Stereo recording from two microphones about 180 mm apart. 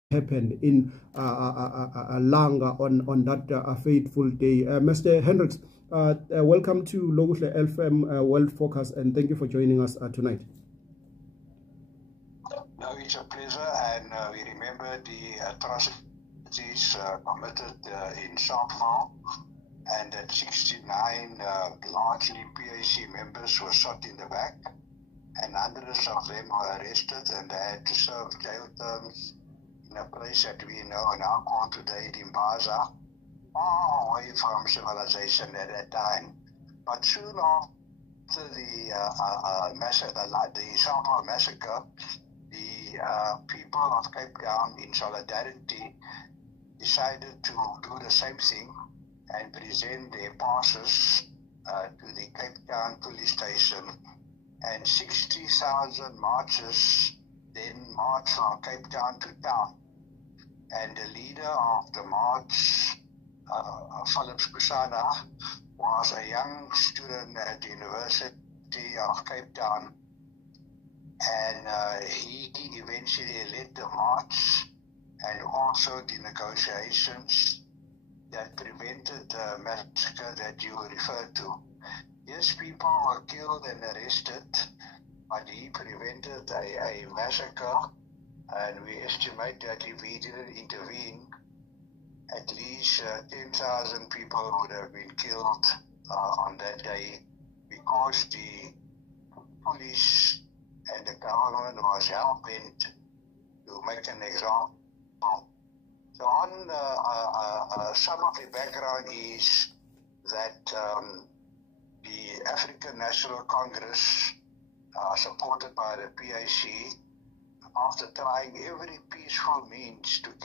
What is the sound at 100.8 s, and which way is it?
Speech, 15° left (ahead or behind).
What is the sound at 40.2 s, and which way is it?
Speech, 20° left (ahead or behind).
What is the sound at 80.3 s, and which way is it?
A man's voice, 15° left (ahead or behind).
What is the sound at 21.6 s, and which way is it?
Speech, 25° left (ahead or behind).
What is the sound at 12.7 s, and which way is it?
A man's voice, 20° left (ahead or behind).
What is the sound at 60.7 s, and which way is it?
Speech, 15° left (ahead or behind).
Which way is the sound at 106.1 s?
15° left (ahead or behind).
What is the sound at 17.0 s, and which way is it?
A man's voice, 25° left (ahead or behind).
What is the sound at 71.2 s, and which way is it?
Speech, 15° left (ahead or behind).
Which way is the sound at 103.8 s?
15° left (ahead or behind).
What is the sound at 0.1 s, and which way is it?
Speech, 15° right (ahead or behind).